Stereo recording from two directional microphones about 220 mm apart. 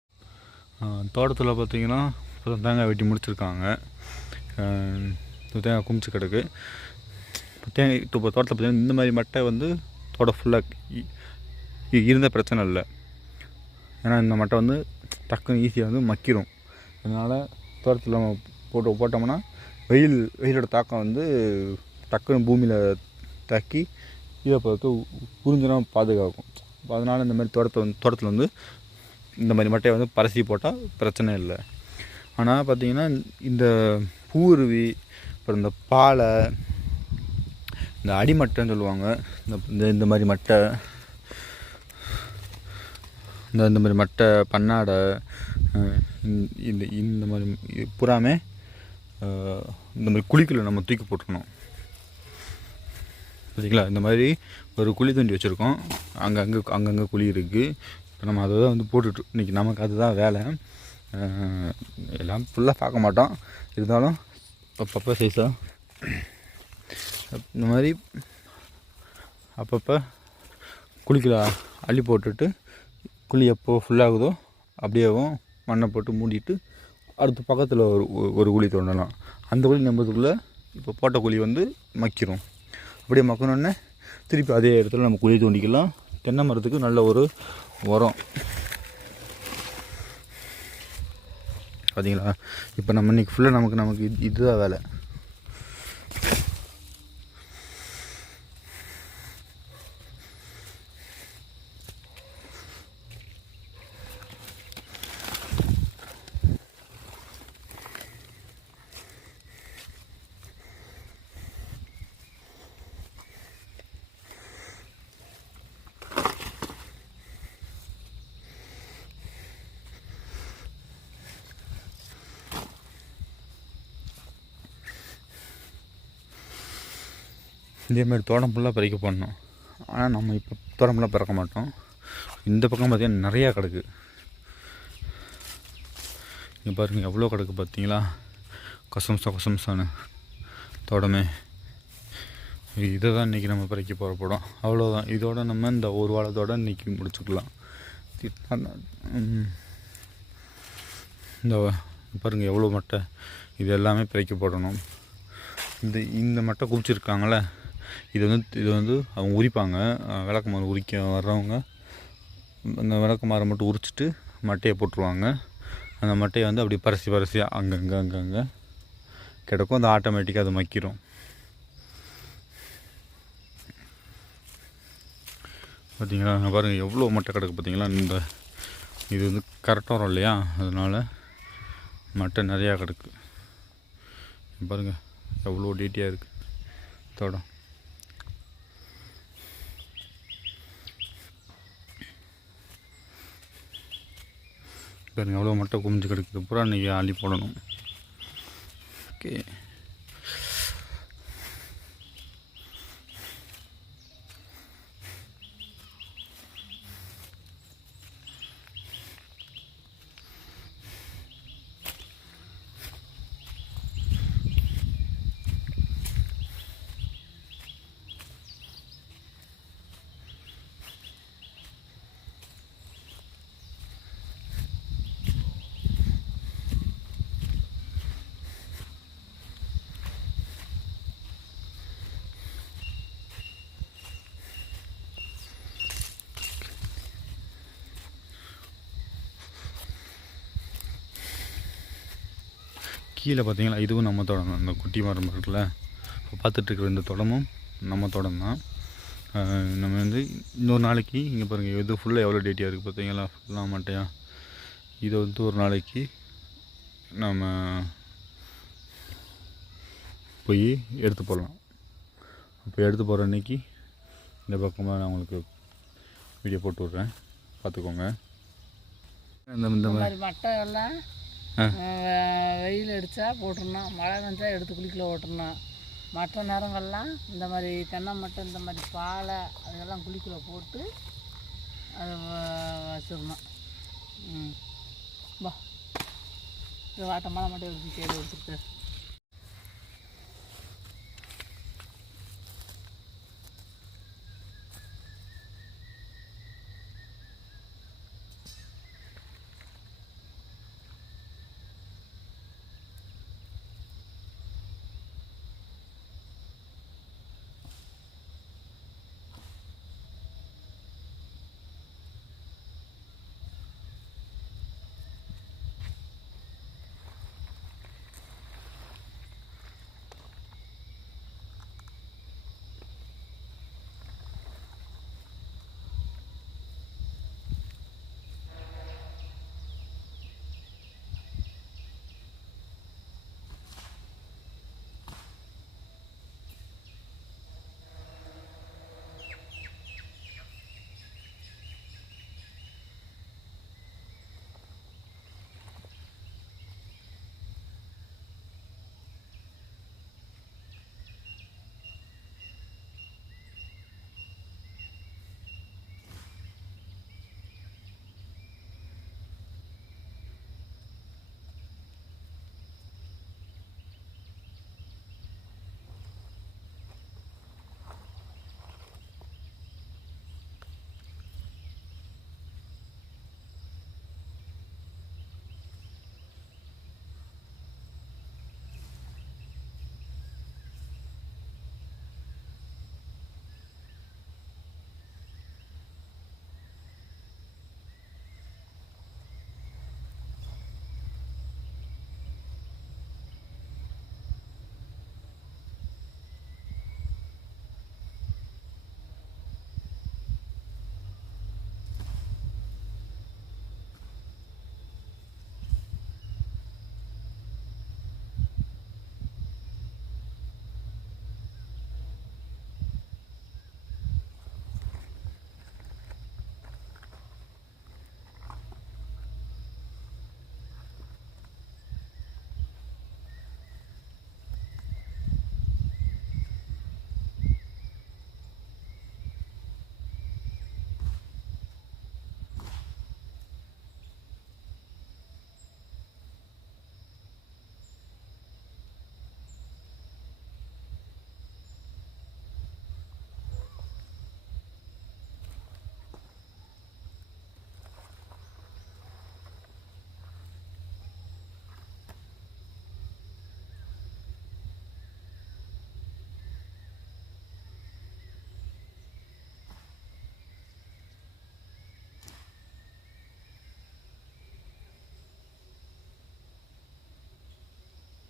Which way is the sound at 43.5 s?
Centre (ahead or behind).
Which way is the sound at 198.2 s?
Centre (ahead or behind).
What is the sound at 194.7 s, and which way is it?
Speech, centre (ahead or behind).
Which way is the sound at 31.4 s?
10° right (ahead or behind).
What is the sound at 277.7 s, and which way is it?
Speech, 5° left (ahead or behind).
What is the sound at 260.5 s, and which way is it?
Speech, 30° left (ahead or behind).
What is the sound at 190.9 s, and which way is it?
Chirp, 40° right (ahead or behind).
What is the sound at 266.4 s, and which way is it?
Speech, 20° left (ahead or behind).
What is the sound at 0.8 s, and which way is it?
Speech, 10° left (ahead or behind).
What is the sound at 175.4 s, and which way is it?
Speech, 10° right (ahead or behind).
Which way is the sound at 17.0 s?
20° right (ahead or behind).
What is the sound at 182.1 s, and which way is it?
Speech, centre (ahead or behind).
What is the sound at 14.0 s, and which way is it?
Speech, 10° right (ahead or behind).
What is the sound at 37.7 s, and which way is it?
Speech, centre (ahead or behind).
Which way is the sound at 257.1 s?
Centre (ahead or behind).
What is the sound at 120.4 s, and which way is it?
Snort, centre (ahead or behind).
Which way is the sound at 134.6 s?
5° right (ahead or behind).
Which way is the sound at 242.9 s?
5° left (ahead or behind).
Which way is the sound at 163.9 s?
10° right (ahead or behind).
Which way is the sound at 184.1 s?
10° left (ahead or behind).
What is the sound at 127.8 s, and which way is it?
Speech, 10° right (ahead or behind).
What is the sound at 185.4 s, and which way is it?
Speech, 15° left (ahead or behind).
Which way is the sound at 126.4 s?
5° left (ahead or behind).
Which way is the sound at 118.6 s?
Centre (ahead or behind).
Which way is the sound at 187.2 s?
Centre (ahead or behind).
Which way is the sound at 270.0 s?
35° left (ahead or behind).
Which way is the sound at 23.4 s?
15° right (ahead or behind).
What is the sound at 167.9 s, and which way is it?
Speech, 20° right (ahead or behind).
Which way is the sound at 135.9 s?
5° right (ahead or behind).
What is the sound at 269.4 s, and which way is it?
Speech, centre (ahead or behind).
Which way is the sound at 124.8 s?
Centre (ahead or behind).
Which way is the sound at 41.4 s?
5° left (ahead or behind).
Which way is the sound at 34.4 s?
10° right (ahead or behind).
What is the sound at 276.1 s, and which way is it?
Speech, 20° left (ahead or behind).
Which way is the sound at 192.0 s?
5° left (ahead or behind).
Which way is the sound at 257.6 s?
Centre (ahead or behind).